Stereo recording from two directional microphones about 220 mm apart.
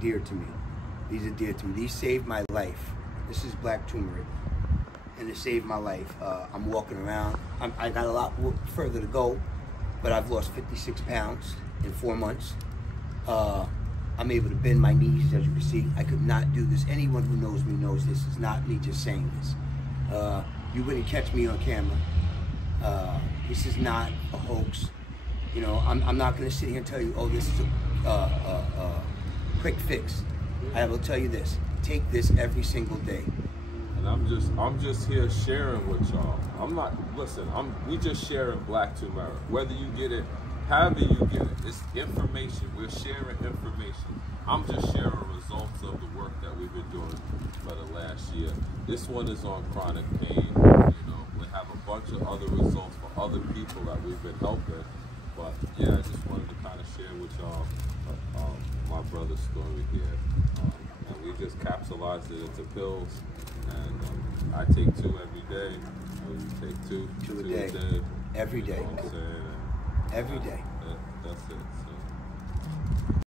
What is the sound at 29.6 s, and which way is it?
A man's voice, centre (ahead or behind).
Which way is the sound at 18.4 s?
Centre (ahead or behind).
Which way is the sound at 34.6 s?
15° right (ahead or behind).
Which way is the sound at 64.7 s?
Centre (ahead or behind).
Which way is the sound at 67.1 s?
Centre (ahead or behind).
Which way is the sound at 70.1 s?
Centre (ahead or behind).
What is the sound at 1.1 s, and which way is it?
A man's voice, centre (ahead or behind).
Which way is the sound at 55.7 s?
25° right (ahead or behind).